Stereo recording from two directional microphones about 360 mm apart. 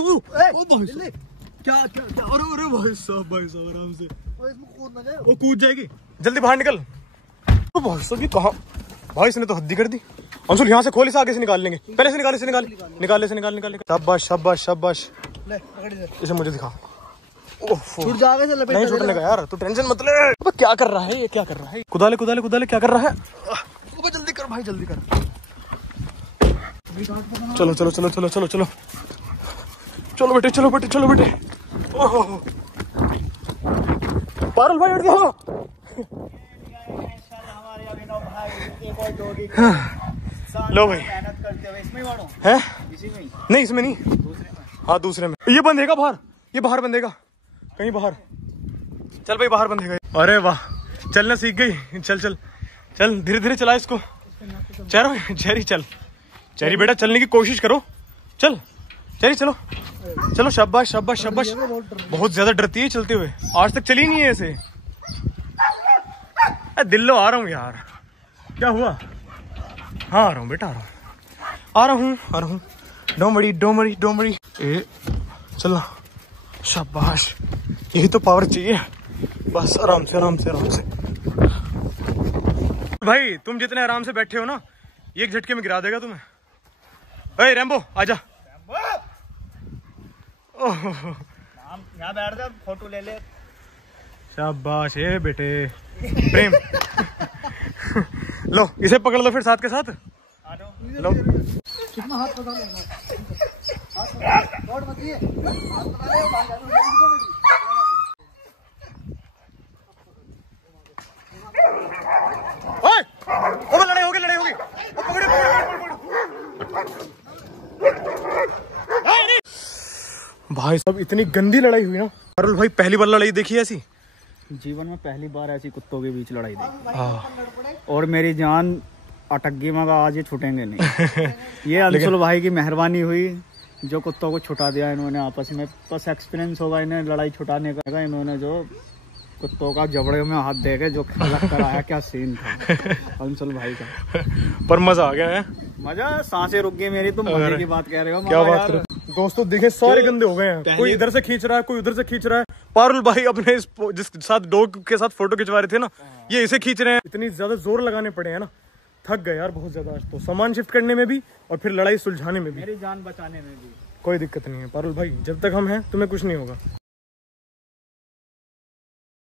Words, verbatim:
ओ भाई क्या क्या क्या अरे अरे भाई साहब भाई साहब आराम से इसमें कूद ना जाए। वो कूद जाएगी, जल्दी बाहर निकल। ओ भाई साहब ये कहाँ भाई, इसने तो हद्दी कर दी। अंशुल यहाँ से खोल, इसे आगे से निकाल लेंगे। पहले से निकाल, इसे निकाल निकाल से निकाल निकाल शाबाश शाबाश शाबाश। ले इसे मुझे दिखा। छूट जाएगा से लपेट नहीं छूटने का यार, तू टेंशन मत ले। अब क्या कर रहा है ये, क्या कर रहा है? कुदाले कुदाले कुदाले क्या कर रहा है? अब जल्दी कर भाई, जल्दी कर। चलो चलो चलो चलो चलो चलो चलो बेटे, चलो बेटे, चलो बेटे। पारुल भाई उठ जाओ। लो भाई है नहीं, इसमें नहीं, हाँ दूसरे में। ये बंधेगा बाहर, ये बाहर बंधेगा कहीं बाहर। चल भाई बाहर बंधेगा। अरे वाह, चलना सीख गई। चल चल चल, धीरे धीरे चला इसको। चेरी चेरी चल, चेरी बेटा चलने की कोशिश करो। चल चेरी चलो चलो, शाबाश शाबाश शाबाश। बहुत ज्यादा डरती है चलते हुए, आज तक चली नहीं है ऐसे। दिल्लो आ रहा हूँ यार, क्या हुआ? हाँ आ रहा हूँ बेटा, आ रहा हूँ आ रहा हूँ आ रहा हूँ। डोमड़ी डोमड़ी डोमड़ी ए चलना, शाबाश। यही तो पावर चाहिए, बस आराम से आराम से आराम से। भाई तुम जितने आराम से बैठे हो ना, एक झटके में गिरा देगा तुम्हें। अरे रैम्बो आजा। यहाँ बैठ जा, फोटो ले ले। शाबाश है बेटे, प्रेम। लो इसे पकड़ लो फिर साथ के साथ। लो कितना हाथ पकड़ लो, हाथ मत ये, हाथ पकड़ ओए ओ लड़ाई होगी, लड़ाई होगी। पकड़ो भाई साहब, इतनी गंदी लड़ाई हुई ना। पारुल भाई पहली बार लड़ाई देखी ऐसी जीवन में, पहली बार ऐसी कुत्तों के बीच लड़ाई देखी। और मेरी जान अटक गई, मगर आज ये छूटेंगे नहीं। ये अंशुल भाई की मेहरबानी हुई जो कुत्तों को छुटा दिया इन्होंने आपस में। बस एक्सपीरियंस होगा इन्हें लड़ाई छुटाने का। इन्होंने जो कुत्तों का जबड़े में हाथ दे के जो कराया, क्या सीन था अंशुल भाई का। पर मजा आ गया है, मजा। सांसें रुक गई मेरी। तुम मजे की बात कह रहे हो, क्या बात कर दोस्तों। देखे सारे गंदे हो गए हैं, कोई इधर से खींच रहा है, कोई उधर से खींच रहा है। पारुल भाई अपने इस जिस साथ डॉग के साथ फोटो खिंचवा रहे थे ना, ये इसे खींच रहे हैं। इतनी ज्यादा जोर लगाने पड़े हैं ना, थक गए यार बहुत ज्यादा आज तो। सामान शिफ्ट करने में भी और फिर लड़ाई सुलझाने में भी, मेरी जान बचाने में भी। कोई दिक्कत नहीं है पारुल भाई, जब तक हम हैं तुम्हें कुछ नहीं होगा।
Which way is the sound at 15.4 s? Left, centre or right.
Left.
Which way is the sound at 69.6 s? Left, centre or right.
Centre.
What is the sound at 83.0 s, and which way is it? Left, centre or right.
A man's voice, centre.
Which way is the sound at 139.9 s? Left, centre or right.
Centre.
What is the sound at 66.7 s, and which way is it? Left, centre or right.
A man's voice, centre.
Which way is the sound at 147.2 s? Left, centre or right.
Centre.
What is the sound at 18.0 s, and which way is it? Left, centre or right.
Speech, left.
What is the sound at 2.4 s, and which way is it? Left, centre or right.
Speech, centre.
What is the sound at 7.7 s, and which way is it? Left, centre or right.
Speech, centre.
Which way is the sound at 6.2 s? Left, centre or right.
Centre.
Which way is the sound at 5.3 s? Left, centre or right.
Right.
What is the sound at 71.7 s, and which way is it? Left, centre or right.
A man's voice, centre.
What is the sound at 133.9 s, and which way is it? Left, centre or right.
Speech, centre.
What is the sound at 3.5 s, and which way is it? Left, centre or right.
Speech, right.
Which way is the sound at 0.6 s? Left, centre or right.
Centre.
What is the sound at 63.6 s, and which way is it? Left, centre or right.
A man's voice, centre.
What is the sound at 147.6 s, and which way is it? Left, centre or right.
Speech, centre.